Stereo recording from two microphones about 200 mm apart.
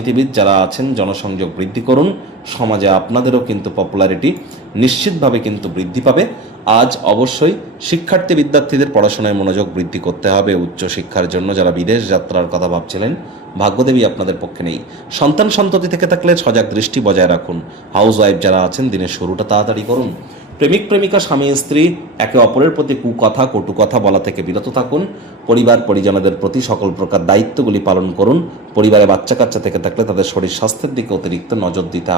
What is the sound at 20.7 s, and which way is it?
Speech, 25° right (ahead or behind).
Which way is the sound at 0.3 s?
30° right (ahead or behind).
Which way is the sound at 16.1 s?
40° right (ahead or behind).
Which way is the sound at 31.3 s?
20° right (ahead or behind).